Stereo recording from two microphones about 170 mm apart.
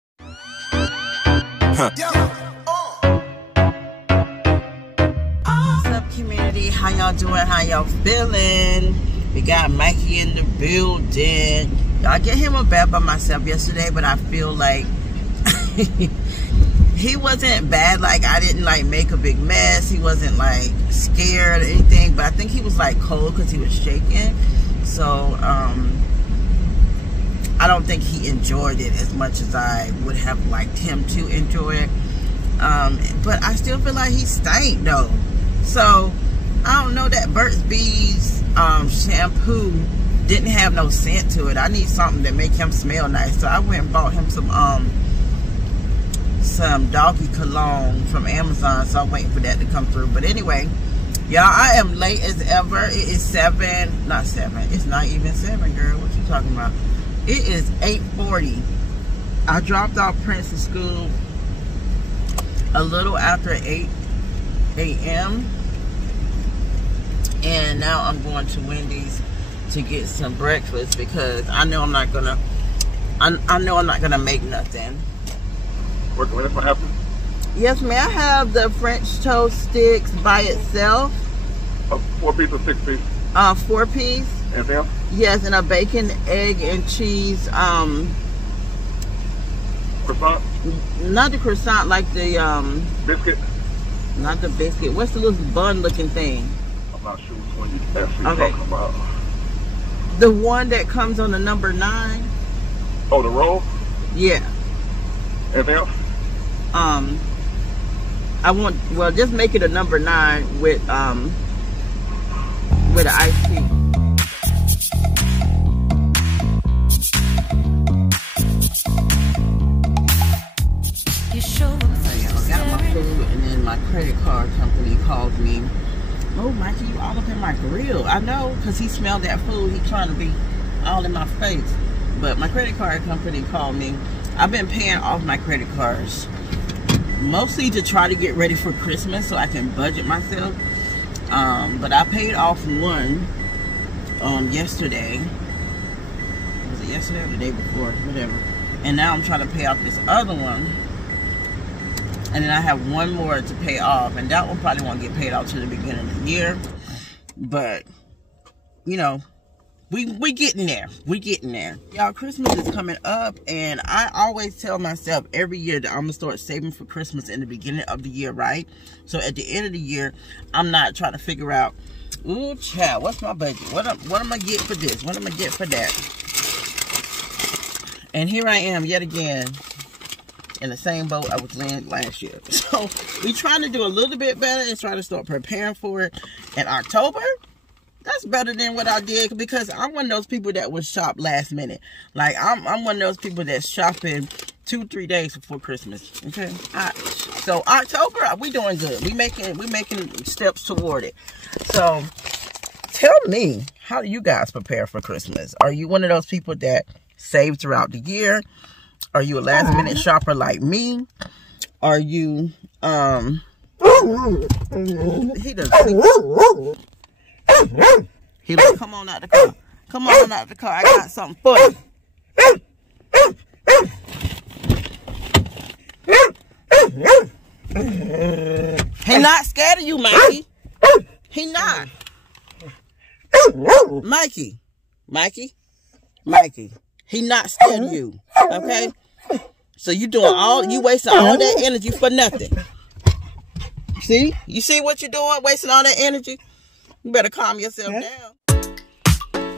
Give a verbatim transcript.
What's up, community? How y'all doing? How y'all feeling? We got Mikey in the building. I get him a bed by myself yesterday, but I feel like he wasn't bad. Like, I didn't like make a big mess. He wasn't like scared or anything, but I think he was like cold because he was shaking. So um I don't think he enjoyed it as much as I would have liked him to enjoy it. Um but I still feel like he stank though. So I don't know, that Burt's Bees um shampoo didn't have no scent to it. I need something that make him smell nice. So I went and bought him some um some doggy cologne from Amazon. So I'm waiting for that to come through. But anyway, y'all, I am late as ever. It is seven, not seven. It's not even seven, girl. What you talking about? It is eight forty. I dropped off Prince to school a little after eight A M and now I'm going to Wendy's to get some breakfast because I know I'm not gonna. I, I know I'm not gonna make nothing. What can I have? Yes, may I have the French toast sticks by itself? Uh, four piece or six piece? Uh, four piece. Anything else? Yes, and a bacon, egg, and cheese. Um, croissant? Not the croissant, like the um. Biscuit. Not the biscuit. What's the little bun-looking thing? I'm not sure which one you're actually okay. talking about. The one that comes on the number nine. Oh, the roll? Yeah. Anything else? Um, I want, well, just make it a number nine with, um, with an iced tea. So, yeah, I got my food, and then my credit card company called me. Oh, Mikey, you all up in my grill. I know, because he smelled that food. He's trying to be all in my face. But my credit card company called me. I've been paying off my credit cards, mostly to try to get ready for Christmas so I can budget myself. Um, but I paid off one um, yesterday. Was it yesterday or the day before? Whatever. And now I'm trying to pay off this other one. And then I have one more to pay off. And that one probably won't get paid off till the beginning of the year. But, you know, we we getting there. We getting there. Y'all, Christmas is coming up. And I always tell myself every year that I'm going to start saving for Christmas in the beginning of the year, right? So at the end of the year, I'm not trying to figure out, ooh, child, what's my budget? What, am, what am I get for this? What am I get for that? And here I am yet again, in the same boat I was in last year. So we trying to do a little bit better and try to start preparing for it in October. That's better than what I did, because I'm one of those people that would shop last minute. Like, I'm, I'm one of those people that's shopping two, three days before Christmas. Okay. I, so October, we doing good. We making, we making steps toward it. So tell me, how do you guys prepare for Christmas? Are you one of those people that save throughout the year? Are you a last minute shopper like me? Are you, um, he doesn't he like, come on out the car. Come on out the car. I got something for you. He not scared of you, Mikey. He not. Mikey. Mikey. Mikey. He not scared of you. Okay? So you doing all, you wasting all that energy for nothing. See? You see what you're doing? Wasting all that energy? You better calm yourself down.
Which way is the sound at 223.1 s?
80° left.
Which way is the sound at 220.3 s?
15° left (ahead or behind).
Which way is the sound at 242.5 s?
25° right (ahead or behind).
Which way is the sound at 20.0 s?
20° left (ahead or behind).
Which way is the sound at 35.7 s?
15° left (ahead or behind).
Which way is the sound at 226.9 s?
80° left.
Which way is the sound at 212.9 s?
15° left (ahead or behind).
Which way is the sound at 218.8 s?
15° left (ahead or behind).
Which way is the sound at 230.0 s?
35° left (ahead or behind).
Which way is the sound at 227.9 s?
75° left (ahead or behind).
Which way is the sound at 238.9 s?
5° left (ahead or behind).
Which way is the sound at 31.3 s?
10° left (ahead or behind).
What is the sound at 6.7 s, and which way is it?
Speech, 10° left (ahead or behind).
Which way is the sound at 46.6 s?
15° left (ahead or behind).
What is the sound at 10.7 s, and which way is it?
Speech, 55° left (ahead or behind).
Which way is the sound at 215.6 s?
25° left (ahead or behind).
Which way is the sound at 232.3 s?
35° left (ahead or behind).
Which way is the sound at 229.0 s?
15° left (ahead or behind).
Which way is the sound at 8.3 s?
30° left (ahead or behind).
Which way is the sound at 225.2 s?
30° right (ahead or behind).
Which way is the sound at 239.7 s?
30° left (ahead or behind).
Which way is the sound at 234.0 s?
30° left (ahead or behind).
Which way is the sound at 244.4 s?
40° left (ahead or behind).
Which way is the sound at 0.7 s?
Centre (ahead or behind).